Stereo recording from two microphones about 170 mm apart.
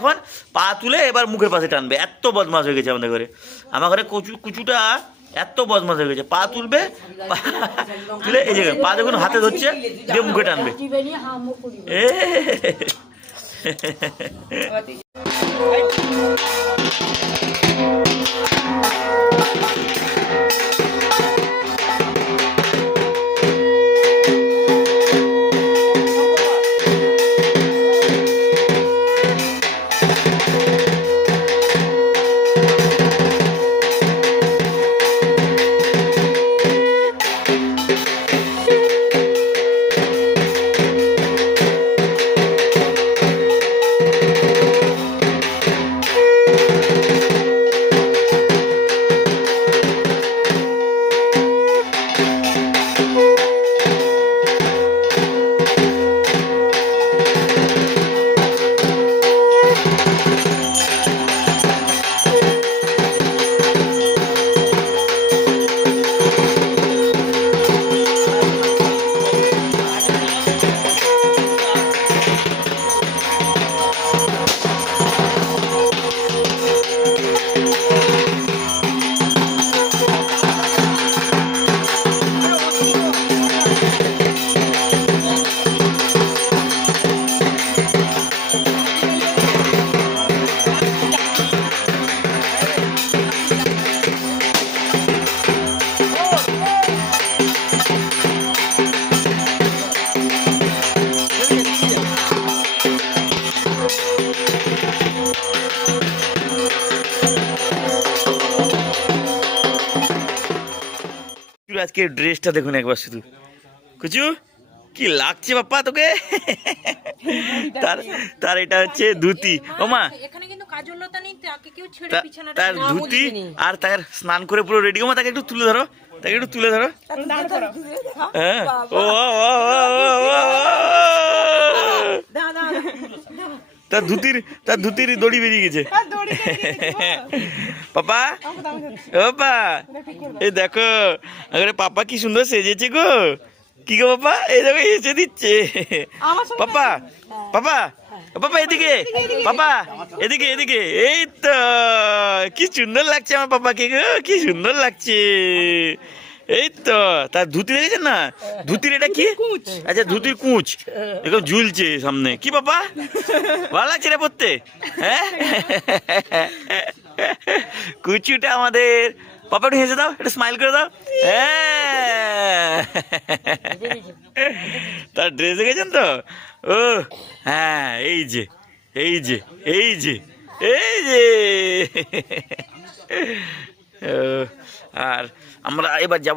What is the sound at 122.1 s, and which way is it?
Speech, 5° right (ahead or behind).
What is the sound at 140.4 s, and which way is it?
A man's voice, 5° right (ahead or behind).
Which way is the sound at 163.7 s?
5° right (ahead or behind).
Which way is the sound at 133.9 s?
20° right (ahead or behind).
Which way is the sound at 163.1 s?
55° left (ahead or behind).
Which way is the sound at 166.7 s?
5° right (ahead or behind).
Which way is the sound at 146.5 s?
5° right (ahead or behind).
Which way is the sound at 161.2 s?
5° right (ahead or behind).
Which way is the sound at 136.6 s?
5° right (ahead or behind).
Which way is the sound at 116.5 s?
5° right (ahead or behind).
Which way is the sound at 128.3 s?
10° right (ahead or behind).